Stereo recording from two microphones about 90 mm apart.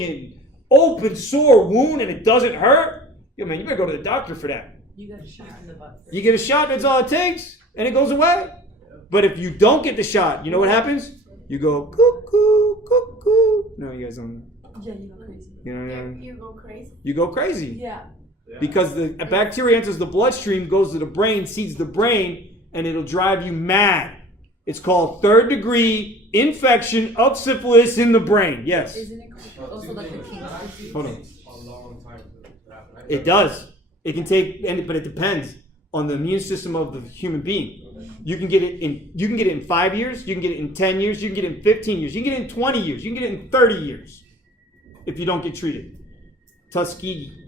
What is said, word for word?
open sore wound and it doesn't hurt, yo man, you better go to the doctor for that. You get a shot in the butt. You get a shot, that's all it takes, and it goes away. But if you don't get the shot, you know what happens? You go cuckoo, cuckoo. No, you guys don't. Yeah, you go crazy. You know what I mean? You go crazy. You go crazy. Yeah. Because the bacteria enters the bloodstream, goes to the brain, seeds the brain, and it'll drive you mad. It's called third degree infection of syphilis in the brain. Yes. Isn't it also like the king's? Hold on. It does. It can take, but it depends on the immune system of the human being. You can get it in. You can get it in five years. You can get it in ten years. You can get it in fifteen years. You can get it in twenty years. You can get it in thirty years if you don't get treated. Tuskegee.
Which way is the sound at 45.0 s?
30° left (ahead or behind).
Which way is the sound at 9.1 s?
30° left (ahead or behind).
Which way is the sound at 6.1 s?
30° left (ahead or behind).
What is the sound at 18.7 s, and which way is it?
A man's voice, 30° left (ahead or behind).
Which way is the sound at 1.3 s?
40° left (ahead or behind).